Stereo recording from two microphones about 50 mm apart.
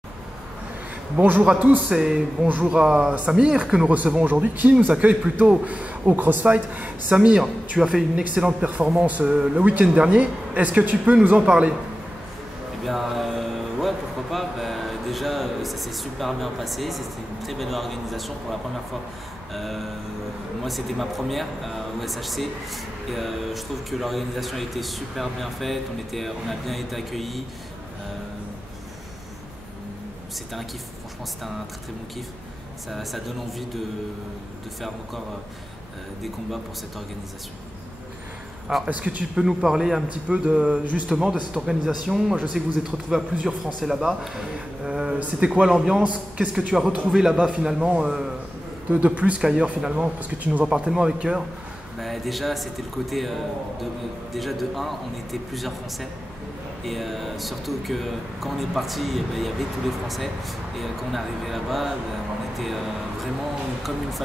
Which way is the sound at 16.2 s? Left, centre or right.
Centre.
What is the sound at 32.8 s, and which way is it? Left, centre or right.
Speech, centre.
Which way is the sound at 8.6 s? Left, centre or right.
Right.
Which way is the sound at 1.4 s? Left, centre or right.
Right.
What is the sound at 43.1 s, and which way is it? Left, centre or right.
Speech, centre.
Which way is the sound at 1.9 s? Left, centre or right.
Centre.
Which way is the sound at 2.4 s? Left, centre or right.
Right.